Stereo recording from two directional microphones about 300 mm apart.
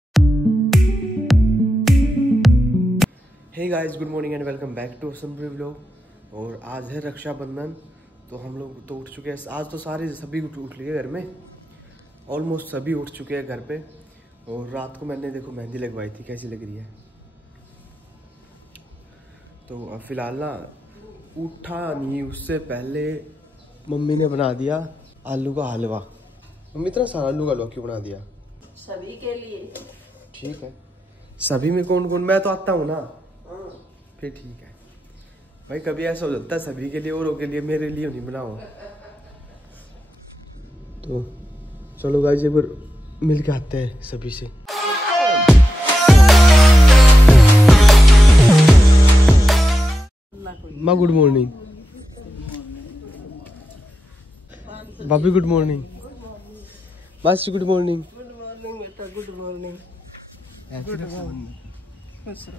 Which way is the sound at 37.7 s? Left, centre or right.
Centre.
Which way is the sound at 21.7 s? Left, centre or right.
Centre.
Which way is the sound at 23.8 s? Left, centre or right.
Centre.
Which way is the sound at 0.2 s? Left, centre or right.
Centre.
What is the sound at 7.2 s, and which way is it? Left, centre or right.
A man's voice, centre.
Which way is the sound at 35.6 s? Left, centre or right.
Centre.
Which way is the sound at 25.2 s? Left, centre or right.
Centre.